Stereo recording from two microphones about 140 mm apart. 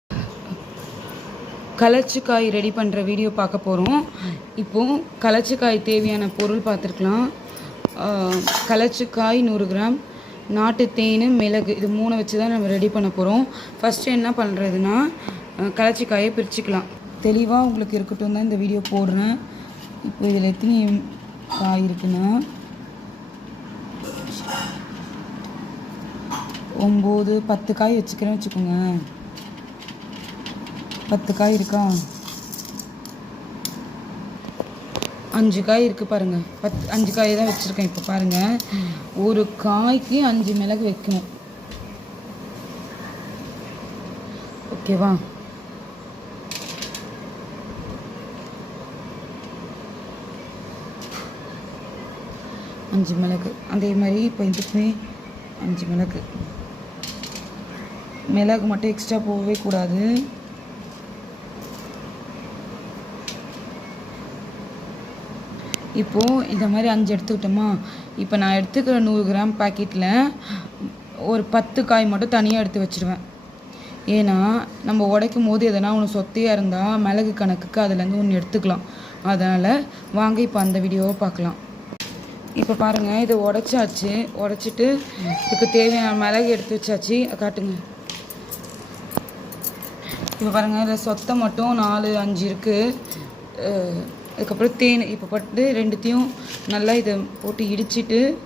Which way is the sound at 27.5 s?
30° left (ahead or behind).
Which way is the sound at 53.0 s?
15° right (ahead or behind).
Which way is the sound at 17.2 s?
35° left (ahead or behind).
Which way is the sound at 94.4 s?
Centre (ahead or behind).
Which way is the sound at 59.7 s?
5° right (ahead or behind).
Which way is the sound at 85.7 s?
Centre (ahead or behind).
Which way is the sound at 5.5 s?
5° left (ahead or behind).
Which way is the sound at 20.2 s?
30° left (ahead or behind).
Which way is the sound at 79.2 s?
Centre (ahead or behind).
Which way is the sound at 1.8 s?
10° right (ahead or behind).